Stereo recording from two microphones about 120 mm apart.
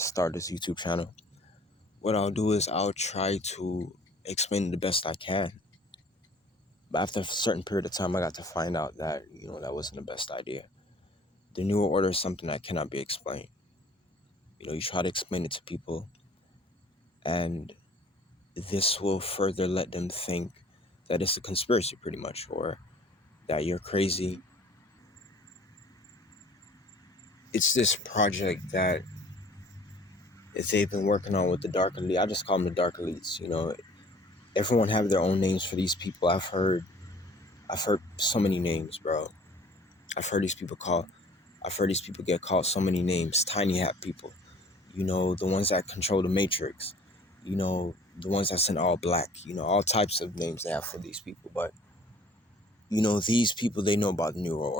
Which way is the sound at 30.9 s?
70° left (ahead or behind).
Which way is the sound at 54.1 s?
30° left (ahead or behind).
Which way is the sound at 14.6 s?
50° left (ahead or behind).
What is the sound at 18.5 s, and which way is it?
Speech, 50° left (ahead or behind).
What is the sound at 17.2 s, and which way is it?
Speech, 50° left (ahead or behind).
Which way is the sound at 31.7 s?
45° left (ahead or behind).